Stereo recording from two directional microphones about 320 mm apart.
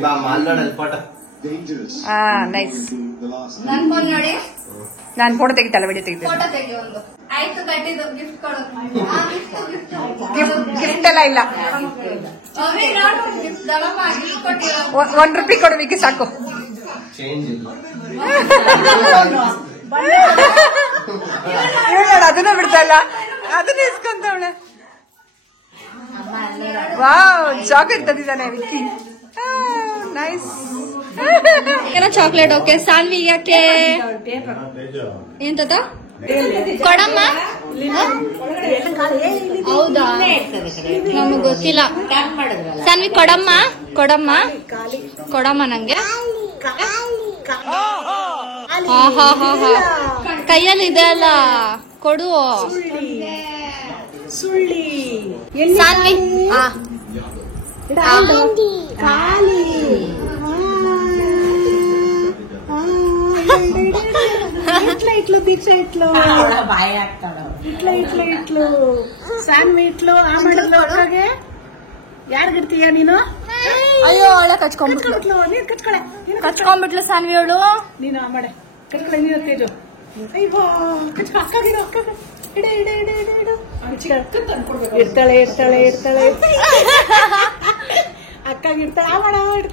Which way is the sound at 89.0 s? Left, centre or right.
Centre.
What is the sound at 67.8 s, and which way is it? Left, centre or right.
A child's voice, centre.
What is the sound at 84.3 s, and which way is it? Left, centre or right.
A woman's voice, right.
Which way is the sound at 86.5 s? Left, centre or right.
Centre.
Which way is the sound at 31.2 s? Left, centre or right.
Centre.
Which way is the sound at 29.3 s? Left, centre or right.
Centre.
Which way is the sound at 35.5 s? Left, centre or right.
Centre.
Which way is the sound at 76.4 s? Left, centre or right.
Centre.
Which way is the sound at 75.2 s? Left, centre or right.
Left.